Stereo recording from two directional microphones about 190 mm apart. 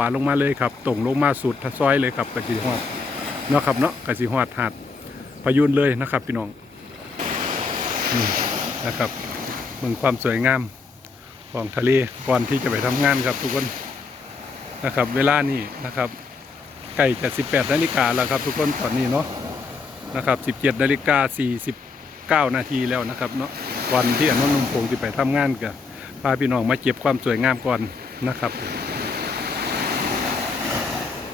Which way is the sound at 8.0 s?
45° right (ahead or behind).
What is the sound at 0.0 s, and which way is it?
Speech, 10° right (ahead or behind).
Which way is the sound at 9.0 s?
5° right (ahead or behind).